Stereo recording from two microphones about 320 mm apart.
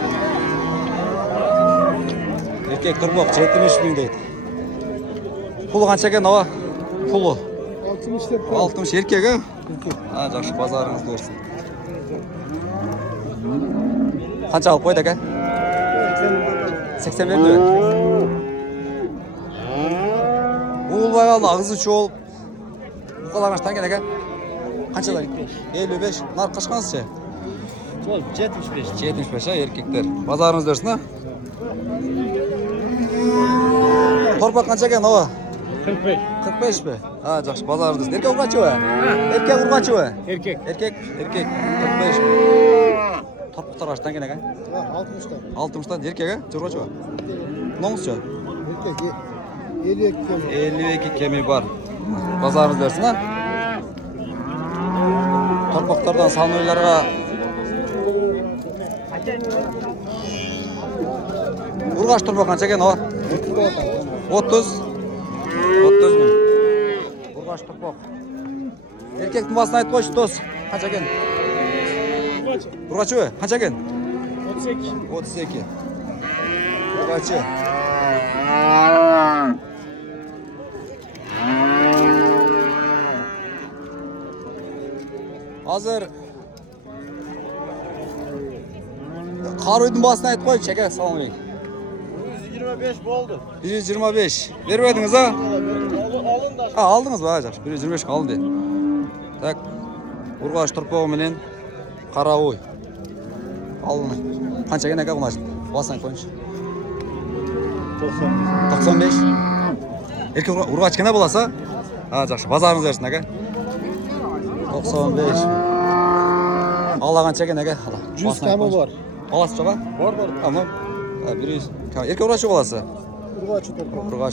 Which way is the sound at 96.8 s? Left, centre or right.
Centre.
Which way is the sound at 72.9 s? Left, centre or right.
Centre.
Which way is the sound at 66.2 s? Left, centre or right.
Left.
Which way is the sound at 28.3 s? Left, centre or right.
Right.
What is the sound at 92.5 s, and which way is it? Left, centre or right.
Speech, right.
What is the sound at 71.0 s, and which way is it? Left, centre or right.
Cattle, right.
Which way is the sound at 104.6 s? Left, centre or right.
Centre.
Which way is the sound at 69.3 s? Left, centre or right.
Centre.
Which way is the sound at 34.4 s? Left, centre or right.
Centre.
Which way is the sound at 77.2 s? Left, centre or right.
Right.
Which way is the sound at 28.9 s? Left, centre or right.
Centre.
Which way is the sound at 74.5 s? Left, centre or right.
Centre.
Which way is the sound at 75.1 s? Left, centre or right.
Centre.